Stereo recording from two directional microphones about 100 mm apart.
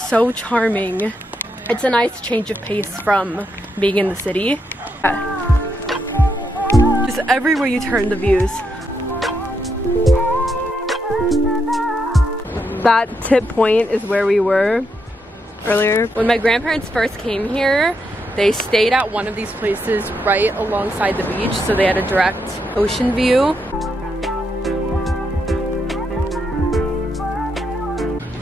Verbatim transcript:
So charming. It's a nice change of pace from being in the city. Just everywhere you turn, the views. That tip point is where we were earlier. When my grandparents first came here, they stayed at one of these places right alongside the beach, so they had a direct ocean view.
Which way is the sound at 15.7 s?
25° left (ahead or behind).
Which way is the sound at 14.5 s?
10° left (ahead or behind).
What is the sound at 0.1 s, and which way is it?
A woman's voice, 15° left (ahead or behind).